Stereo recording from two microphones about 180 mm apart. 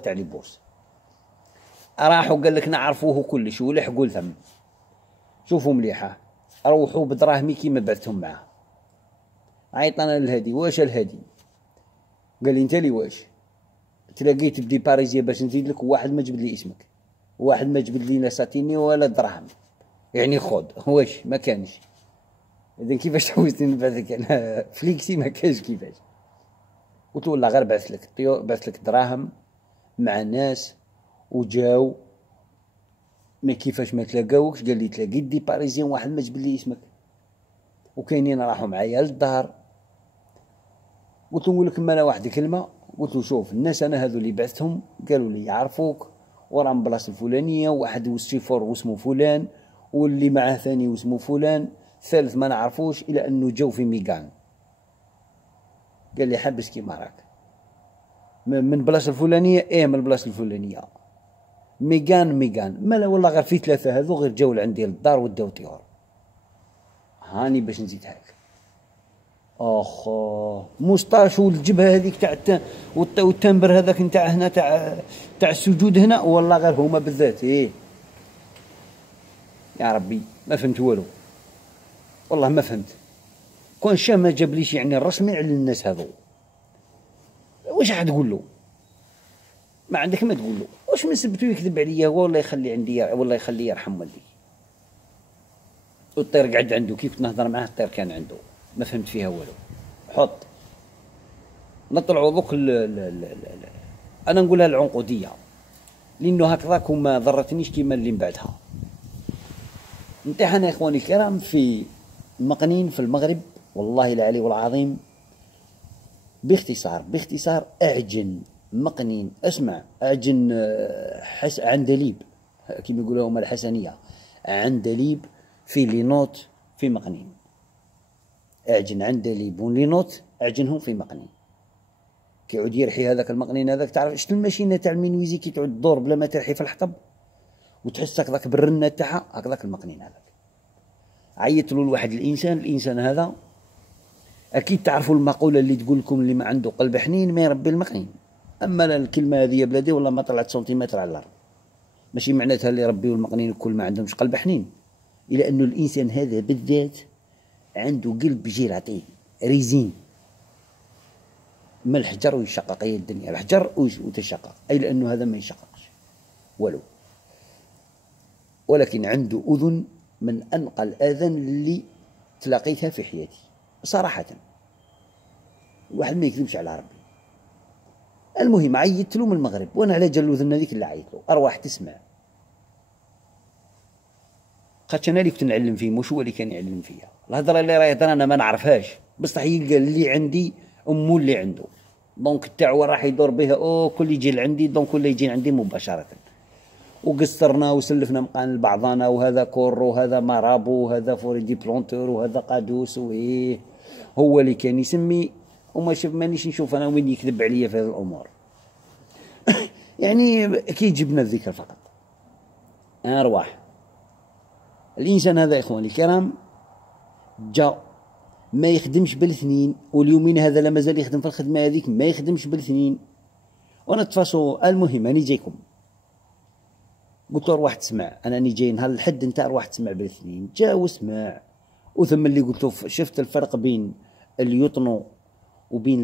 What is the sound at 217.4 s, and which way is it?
A man's voice, 25° left (ahead or behind).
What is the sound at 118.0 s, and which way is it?
Speech, 25° left (ahead or behind).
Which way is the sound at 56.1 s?
20° left (ahead or behind).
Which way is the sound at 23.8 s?
15° left (ahead or behind).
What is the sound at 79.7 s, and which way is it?
A man's voice, 15° left (ahead or behind).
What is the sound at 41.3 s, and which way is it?
Speech, 25° left (ahead or behind).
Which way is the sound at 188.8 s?
10° left (ahead or behind).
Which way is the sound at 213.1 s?
30° left (ahead or behind).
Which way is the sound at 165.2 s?
20° left (ahead or behind).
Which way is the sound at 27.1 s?
20° left (ahead or behind).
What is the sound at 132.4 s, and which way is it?
Speech, 20° left (ahead or behind).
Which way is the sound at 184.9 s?
5° left (ahead or behind).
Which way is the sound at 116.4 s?
25° left (ahead or behind).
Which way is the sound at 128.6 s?
20° left (ahead or behind).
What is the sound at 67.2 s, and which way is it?
Speech, 20° left (ahead or behind).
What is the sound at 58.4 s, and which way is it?
Speech, 20° left (ahead or behind).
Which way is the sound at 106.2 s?
10° left (ahead or behind).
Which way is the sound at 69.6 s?
20° left (ahead or behind).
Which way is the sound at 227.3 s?
25° left (ahead or behind).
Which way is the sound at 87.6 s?
5° left (ahead or behind).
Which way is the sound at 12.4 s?
20° left (ahead or behind).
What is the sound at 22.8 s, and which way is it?
Speech, 20° left (ahead or behind).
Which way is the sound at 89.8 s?
10° left (ahead or behind).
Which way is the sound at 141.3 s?
20° left (ahead or behind).